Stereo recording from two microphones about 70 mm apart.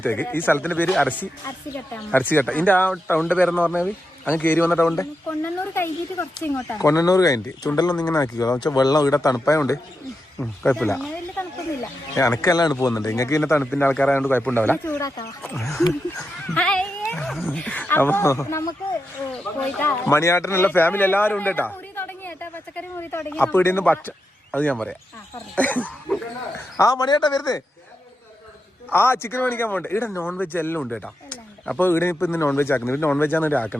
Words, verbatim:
ഈ സ്ഥലത്തിന്റെ പേര് അരസി അരസിക്കട്ട. ഇതിന്റെ ആ ടൗണിന്റെ പേരെന്ന് പറഞ്ഞാൽ അങ്ങ് കയറി വന്ന ടൗണിന്റെ കൊണ്ണന്നൂർ കഴിഞ്ഞിട്ട് ചുണ്ടലൊന്നും ഇങ്ങനെ ആക്കിക്കോ. വെച്ചാൽ വെള്ളം ഇവിടെ തണുപ്പായോണ്ട് കുഴപ്പമില്ല. എനക്കെല്ലാം തണുപ്പ് പോകുന്നുണ്ട്. നിങ്ങൾക്ക് പിന്നെ തണുപ്പിന്റെ ആൾക്കാരായതുകൊണ്ട് കുഴപ്പമുണ്ടാവില്ല. അപ്പൊ മണിയാട്ടനുള്ള ഫാമിലി എല്ലാരും ഉണ്ട് കേട്ടാ. അപ്പൊ ഇവിടെ നിന്ന് പച്ച അത് ഞാൻ പറയാം. ആ മണിയാട്ട വരുന്നേ. ആ ചിക്കൻ മേടിക്കാൻ പോകണ്ടേ. ഇവിടെ നോൺ വെജ് എല്ലാം ഉണ്ട് കേട്ടാ. അപ്പൊ ഇവിടെ ഇപ്പൊ ഇന്ന് നോൺ വെജ് ആക്കുന്നത്. നോൺ വെജ് ആണ് ആക്കുന്നത്.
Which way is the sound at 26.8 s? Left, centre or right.
Left.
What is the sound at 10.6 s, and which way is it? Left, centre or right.
Speech, centre.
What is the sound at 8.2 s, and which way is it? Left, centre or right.
A man's voice, left.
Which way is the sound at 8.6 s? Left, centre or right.
Left.